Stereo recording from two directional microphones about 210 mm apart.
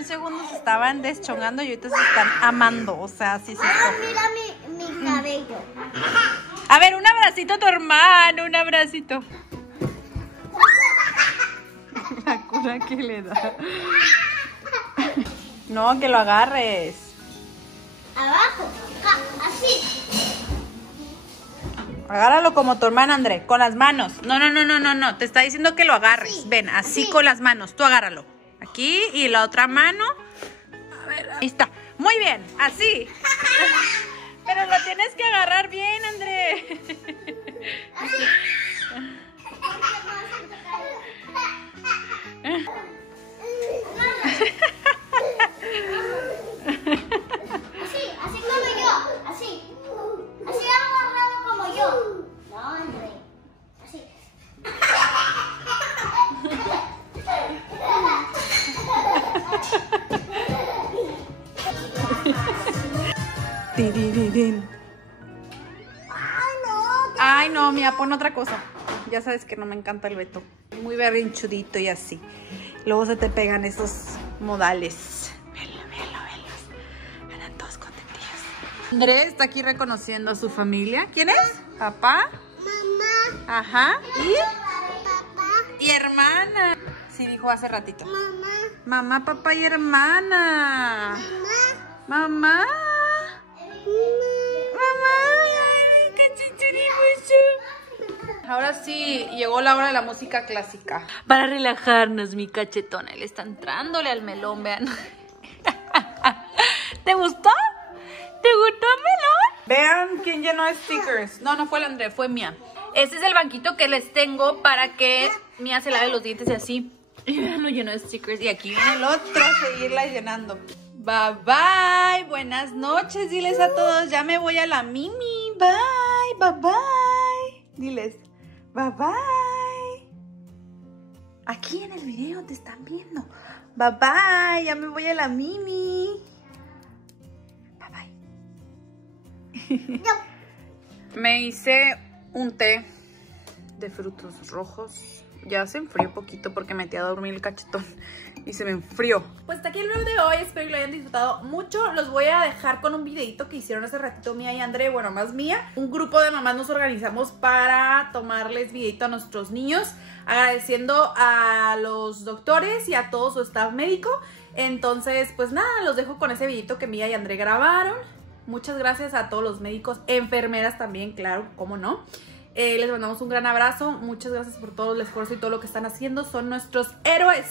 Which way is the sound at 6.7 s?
Centre (ahead or behind).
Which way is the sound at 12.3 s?
Centre (ahead or behind).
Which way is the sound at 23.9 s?
Centre (ahead or behind).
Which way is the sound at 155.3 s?
25° right (ahead or behind).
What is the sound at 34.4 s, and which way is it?
A woman's voice, 5° left (ahead or behind).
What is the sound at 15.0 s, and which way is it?
Laughter, 5° left (ahead or behind).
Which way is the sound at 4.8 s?
Centre (ahead or behind).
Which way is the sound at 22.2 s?
10° left (ahead or behind).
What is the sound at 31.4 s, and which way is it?
Speech, centre (ahead or behind).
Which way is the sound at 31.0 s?
20° right (ahead or behind).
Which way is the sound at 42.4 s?
Centre (ahead or behind).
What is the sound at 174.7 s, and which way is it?
A woman's voice, 25° right (ahead or behind).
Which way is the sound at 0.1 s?
Centre (ahead or behind).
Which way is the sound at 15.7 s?
10° left (ahead or behind).